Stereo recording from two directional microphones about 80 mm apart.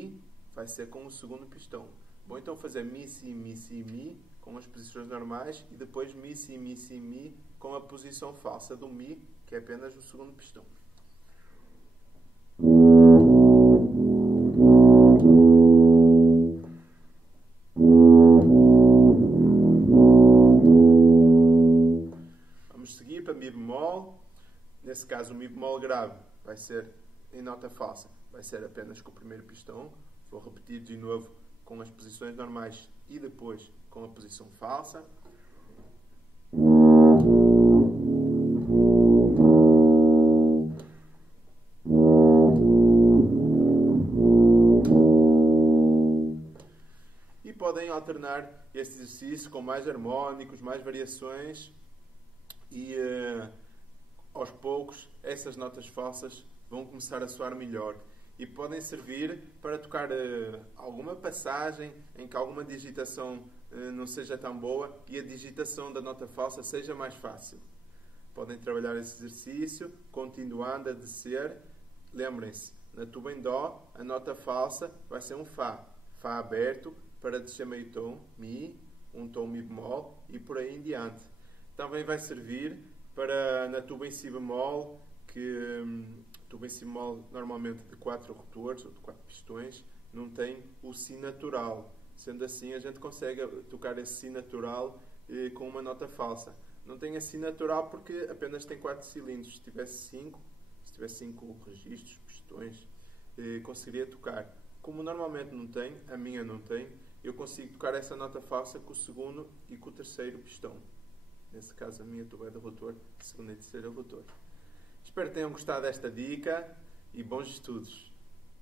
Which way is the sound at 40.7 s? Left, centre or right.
Centre.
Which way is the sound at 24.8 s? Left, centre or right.
Centre.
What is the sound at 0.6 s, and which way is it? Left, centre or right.
Speech, centre.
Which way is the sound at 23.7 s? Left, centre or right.
Right.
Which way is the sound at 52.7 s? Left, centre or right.
Right.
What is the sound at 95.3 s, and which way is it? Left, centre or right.
Speech, right.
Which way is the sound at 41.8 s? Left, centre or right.
Centre.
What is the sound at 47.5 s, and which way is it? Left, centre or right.
Speech, right.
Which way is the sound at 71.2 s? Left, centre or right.
Centre.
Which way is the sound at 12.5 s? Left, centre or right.
Centre.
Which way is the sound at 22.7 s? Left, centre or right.
Centre.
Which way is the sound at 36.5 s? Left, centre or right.
Centre.